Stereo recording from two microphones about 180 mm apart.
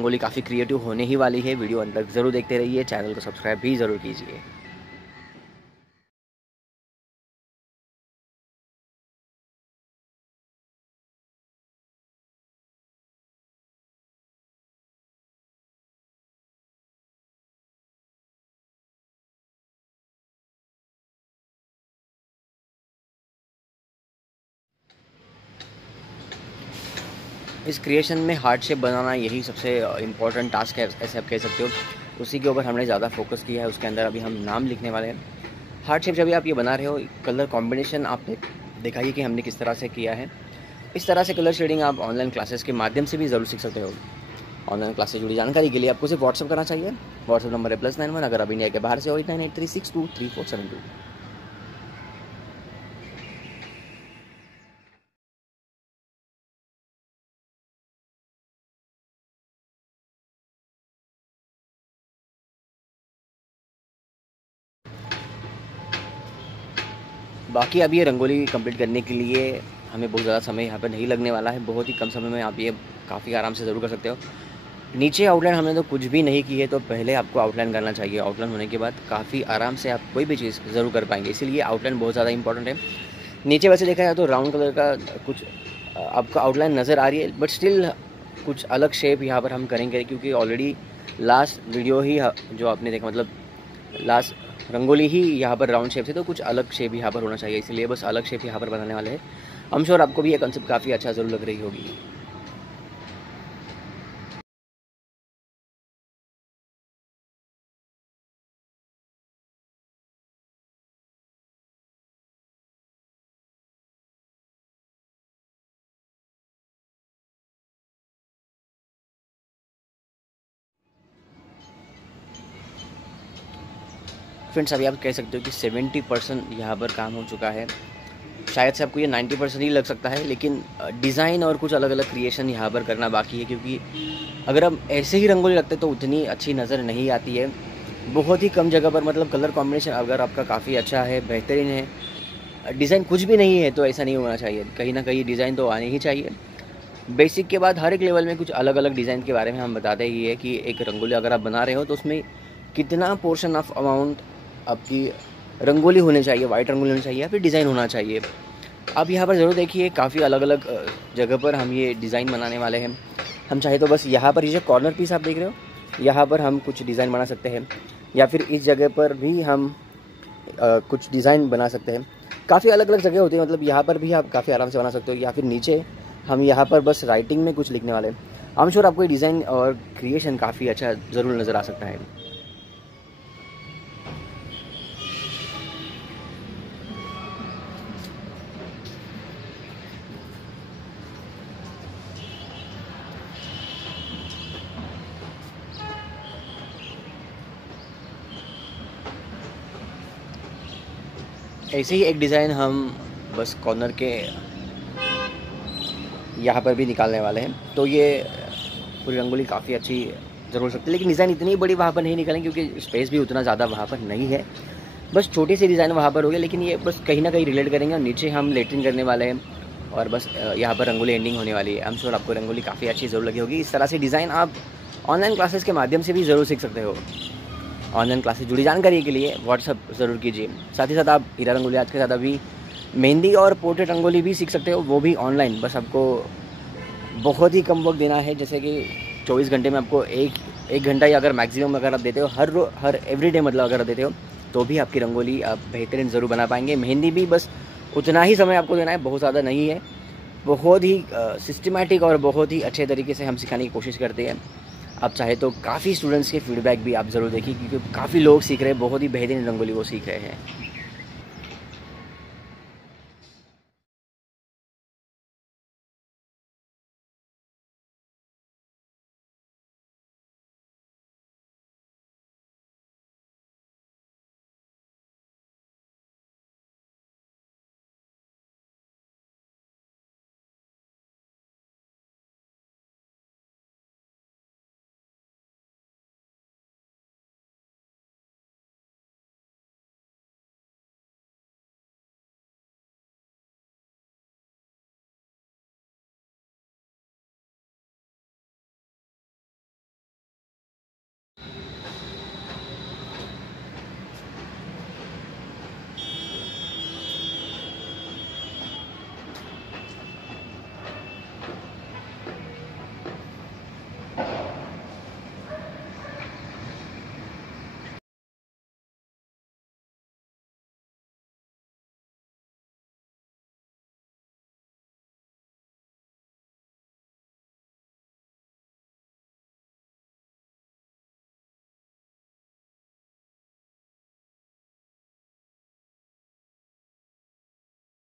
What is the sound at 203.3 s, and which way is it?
Speech, centre (ahead or behind).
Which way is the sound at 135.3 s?
Centre (ahead or behind).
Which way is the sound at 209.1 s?
10° left (ahead or behind).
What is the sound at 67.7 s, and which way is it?
Speech, centre (ahead or behind).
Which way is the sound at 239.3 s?
5° right (ahead or behind).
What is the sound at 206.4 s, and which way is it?
Speech, centre (ahead or behind).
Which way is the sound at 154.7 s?
20° left (ahead or behind).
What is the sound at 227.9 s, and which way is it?
Speech, 10° right (ahead or behind).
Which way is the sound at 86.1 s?
Centre (ahead or behind).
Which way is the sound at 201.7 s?
Centre (ahead or behind).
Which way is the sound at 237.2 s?
15° right (ahead or behind).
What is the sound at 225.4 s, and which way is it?
Speech, 10° right (ahead or behind).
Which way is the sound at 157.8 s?
Centre (ahead or behind).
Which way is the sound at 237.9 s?
30° right (ahead or behind).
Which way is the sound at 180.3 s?
10° left (ahead or behind).